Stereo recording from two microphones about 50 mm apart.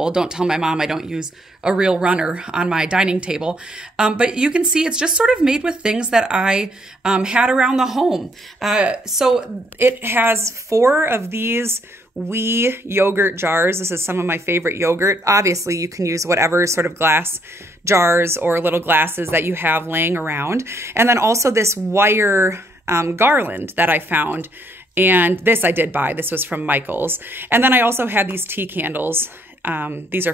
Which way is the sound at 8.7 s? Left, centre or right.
Centre.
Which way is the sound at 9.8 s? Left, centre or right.
Right.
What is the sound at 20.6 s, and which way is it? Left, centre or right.
Speech, right.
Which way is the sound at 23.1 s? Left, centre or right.
Right.